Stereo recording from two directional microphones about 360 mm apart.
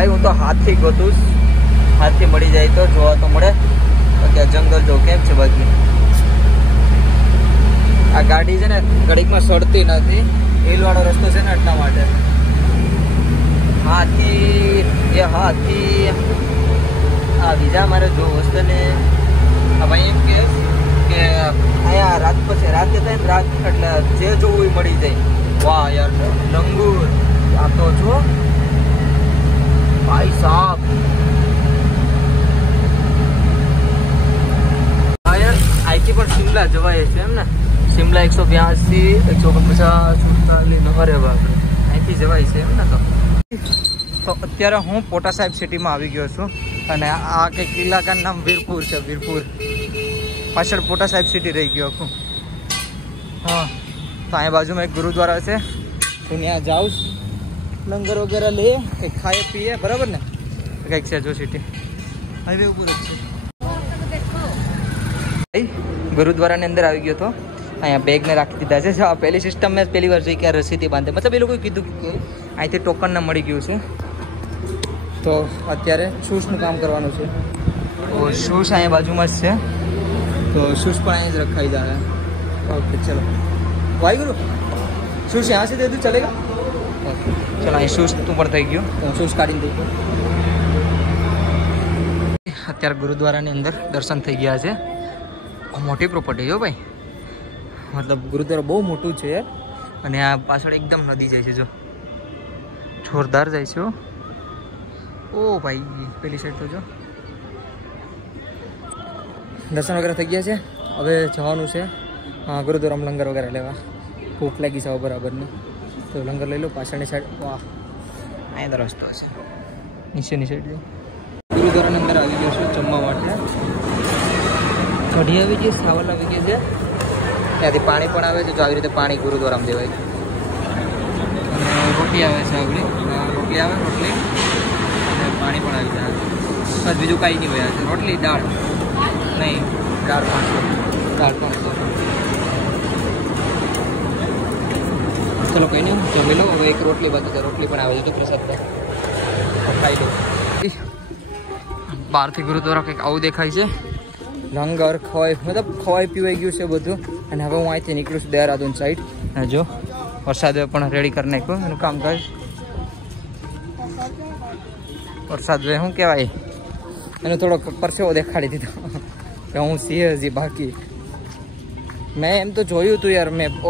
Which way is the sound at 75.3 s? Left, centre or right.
Centre.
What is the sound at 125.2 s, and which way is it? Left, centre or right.
Speech, centre.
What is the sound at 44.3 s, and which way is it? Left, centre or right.
Speech, centre.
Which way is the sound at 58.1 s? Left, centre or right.
Centre.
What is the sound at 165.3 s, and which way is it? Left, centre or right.
Speech, centre.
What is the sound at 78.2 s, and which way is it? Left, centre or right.
Speech, centre.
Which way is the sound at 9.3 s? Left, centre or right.
Right.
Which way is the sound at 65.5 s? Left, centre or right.
Centre.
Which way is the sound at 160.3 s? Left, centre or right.
Centre.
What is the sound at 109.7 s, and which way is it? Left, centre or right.
A man's voice, centre.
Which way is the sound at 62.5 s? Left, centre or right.
Centre.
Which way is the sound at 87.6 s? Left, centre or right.
Centre.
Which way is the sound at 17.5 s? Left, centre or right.
Centre.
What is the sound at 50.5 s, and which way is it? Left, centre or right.
Speech, centre.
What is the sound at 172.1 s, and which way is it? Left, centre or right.
Speech, centre.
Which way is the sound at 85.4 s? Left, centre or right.
Centre.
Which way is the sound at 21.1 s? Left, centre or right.
Centre.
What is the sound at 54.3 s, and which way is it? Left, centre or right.
Speech, centre.